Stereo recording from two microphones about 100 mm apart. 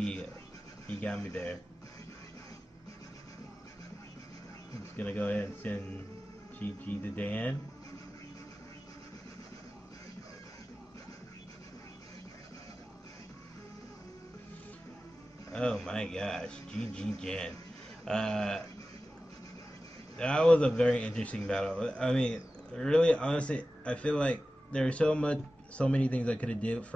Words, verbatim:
He, he got me there. I'm just gonna go ahead and send G G to Dan. Oh my gosh, G G Jan. Uh, that was a very interesting battle. I mean, really, honestly, I feel like there's so much, so many things I could have did for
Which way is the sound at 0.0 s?
10° left (ahead or behind).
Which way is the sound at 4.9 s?
15° left (ahead or behind).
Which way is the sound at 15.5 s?
10° left (ahead or behind).